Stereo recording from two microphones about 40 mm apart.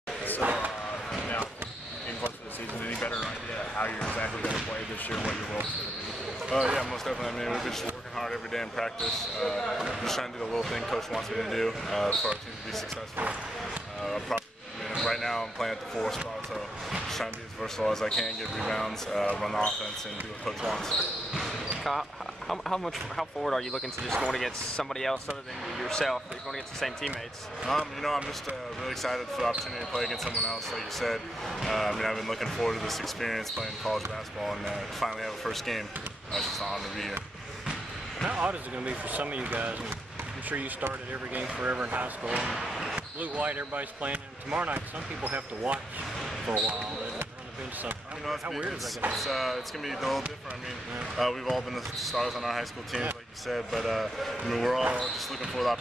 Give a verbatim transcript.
So, uh, now, in close to the season, any better idea how you're exactly going to play this year, what your role is going to be? Uh, yeah, most definitely. I mean, we've been just working hard every day in practice, uh, just trying to do the little thing Coach wants me to do uh, for our team to be successful. Uh, probably, I mean, right now I'm playing at the four spot, so just trying to be as versatile as I can, get rebounds, uh, run the offense, and do what Coach wants. How, how, how much, how forward are you looking to just going against somebody else other than yourself? You're going against the same teammates. Um, you know, I'm just uh, really excited for the opportunity to play against someone else, like you said. Uh, I mean, I've been looking forward to this experience playing college basketball, and uh, finally have a first game. It's just an honor to be here. How odd is it going to be for some of you guys? I'm sure you started every game forever in high school. And blue-white, everybody's playing. And tomorrow night, some people have to watch for a while. So how, you know, how weird is that going to be? It's, uh, it's going to be a little different. I mean, yeah. uh, we've all been the stars on our high school teams, like you said, but uh, I mean, we're all just looking for the opportunity.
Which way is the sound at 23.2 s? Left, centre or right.
Centre.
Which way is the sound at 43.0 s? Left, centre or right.
Right.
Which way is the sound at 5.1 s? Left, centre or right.
Left.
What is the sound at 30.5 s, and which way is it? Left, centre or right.
Speech, centre.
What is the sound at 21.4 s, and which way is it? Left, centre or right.
Basketball bounce, centre.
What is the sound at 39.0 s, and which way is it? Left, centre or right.
Speech, right.